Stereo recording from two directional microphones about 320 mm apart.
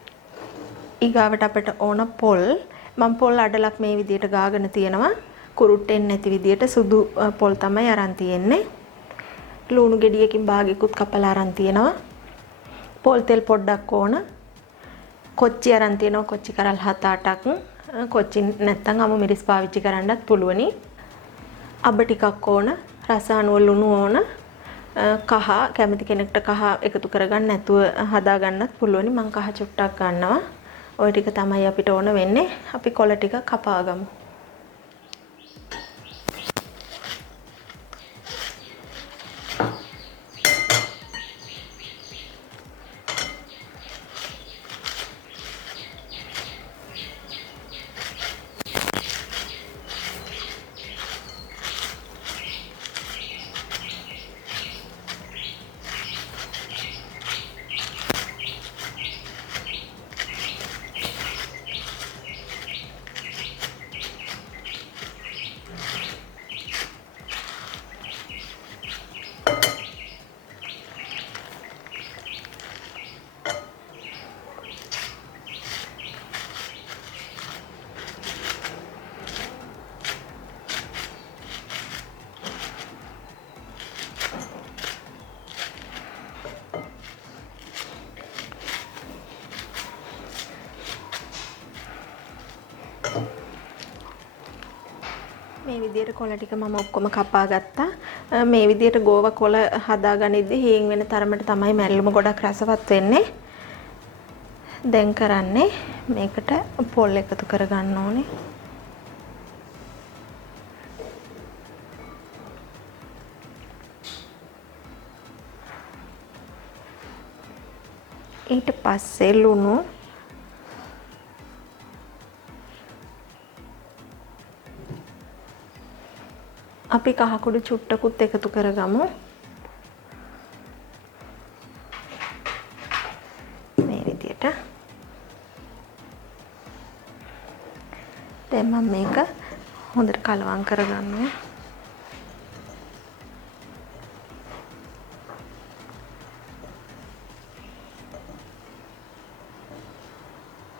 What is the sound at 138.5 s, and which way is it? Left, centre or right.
A woman's voice, centre.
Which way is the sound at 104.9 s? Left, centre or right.
Centre.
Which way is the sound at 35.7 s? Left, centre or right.
Centre.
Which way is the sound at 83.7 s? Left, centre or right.
Centre.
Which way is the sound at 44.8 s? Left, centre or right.
Centre.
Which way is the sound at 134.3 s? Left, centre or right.
Centre.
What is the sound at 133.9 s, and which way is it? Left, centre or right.
Whispering, left.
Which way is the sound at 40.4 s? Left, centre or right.
Centre.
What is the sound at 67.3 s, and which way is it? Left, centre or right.
Bird vocalization, centre.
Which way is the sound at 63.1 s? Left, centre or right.
Centre.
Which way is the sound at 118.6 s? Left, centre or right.
Centre.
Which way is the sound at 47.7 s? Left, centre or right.
Centre.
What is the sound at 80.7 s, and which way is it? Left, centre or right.
Rub, centre.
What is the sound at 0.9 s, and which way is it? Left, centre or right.
A woman's voice, centre.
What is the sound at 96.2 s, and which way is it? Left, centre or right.
A woman's voice, centre.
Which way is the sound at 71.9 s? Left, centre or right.
Centre.